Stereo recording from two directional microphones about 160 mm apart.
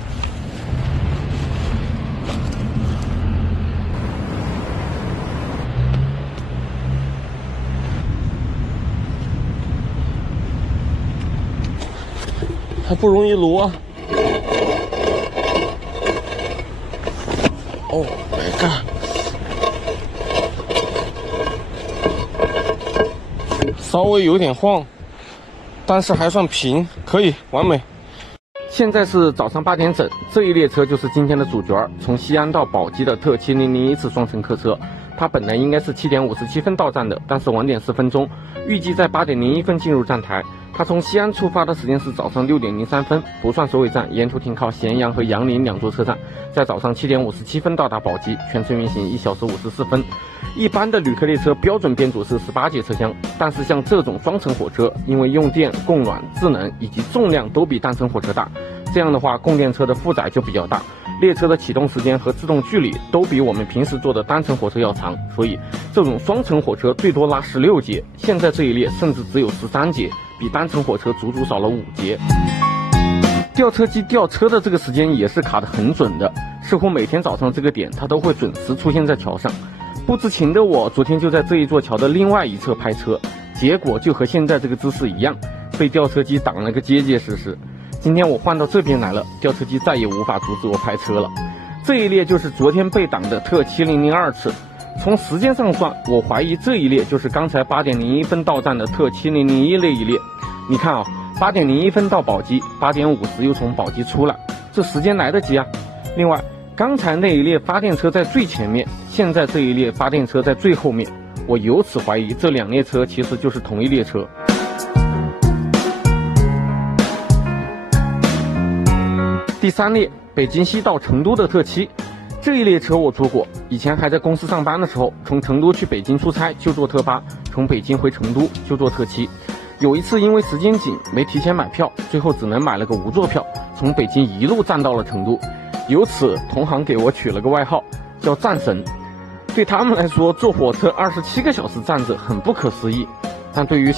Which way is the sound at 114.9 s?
Centre (ahead or behind).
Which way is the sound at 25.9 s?
Centre (ahead or behind).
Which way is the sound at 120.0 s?
20° right (ahead or behind).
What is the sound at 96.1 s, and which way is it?
Speech, 15° right (ahead or behind).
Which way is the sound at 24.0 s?
Centre (ahead or behind).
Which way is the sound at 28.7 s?
20° right (ahead or behind).